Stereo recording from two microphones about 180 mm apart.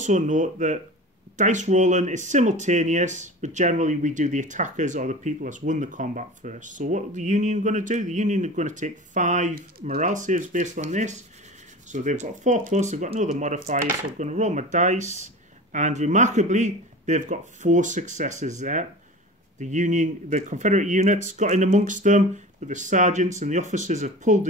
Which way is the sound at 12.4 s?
40° right (ahead or behind).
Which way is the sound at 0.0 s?
45° right (ahead or behind).